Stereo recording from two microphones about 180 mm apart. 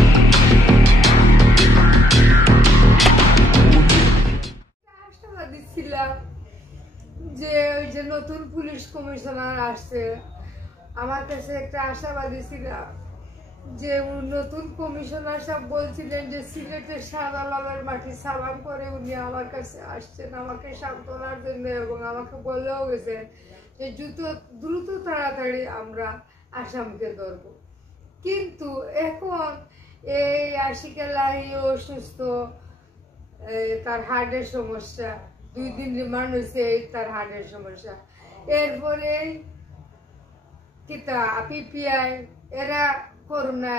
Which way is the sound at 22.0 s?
15° right (ahead or behind).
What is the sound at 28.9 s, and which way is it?
A woman's voice, 15° right (ahead or behind).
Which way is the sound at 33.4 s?
15° right (ahead or behind).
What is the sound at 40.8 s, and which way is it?
A woman's voice, 15° right (ahead or behind).